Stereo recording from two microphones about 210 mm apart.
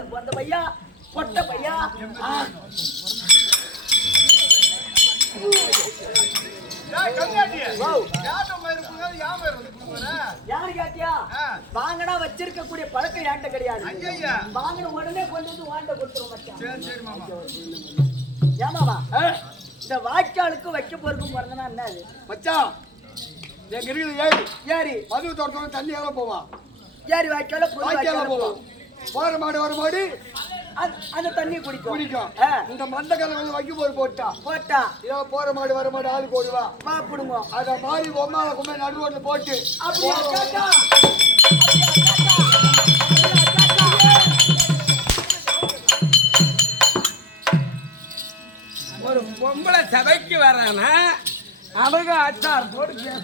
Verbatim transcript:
వంద భయ్యా పొట్ట భయ్యా வாங்கடா வச்சிருக்கக்கூடிய பழக்கம் யாண்ட கிடையாது. வாங்கின உடனே கொண்டு வந்து வாண்ட கொடுத்துருவோம். ஏமாவா இந்த வாய்க்காலுக்கு வைக்க போறதுக்கும் பிறந்தனா என்ன அது மச்சான்? எங்க இருக்குது ஏரி ஏரி மது தோட்டத்தோட தண்ணி எவ்வளவு போவான்? ஏரி வாய்க்கால போவான். போற மாடு வர மாடு அந்த தண்ணி குடிக்கும் குடிக்கும். இந்த மந்த கலங்க வைக்க போர் போட்டா போட்டா இதோ போற மாடு வர மாடு ஆளுக்கு ஓடுவா வா புடுங்க. அத மாதிரி பொம்மால கும்மே நடு ரோட்ல போட்டு அப்படியே கேட்டா ஒரு பொம்பளை சபைக்கு வரானா அவங்க அச்சார் போட்டு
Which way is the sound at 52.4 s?
15° left (ahead or behind).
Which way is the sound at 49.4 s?
55° right (ahead or behind).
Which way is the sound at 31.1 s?
5° right (ahead or behind).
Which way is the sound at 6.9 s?
Centre (ahead or behind).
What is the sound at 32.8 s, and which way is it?
Speech, 15° left (ahead or behind).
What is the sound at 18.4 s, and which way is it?
Music, 5° right (ahead or behind).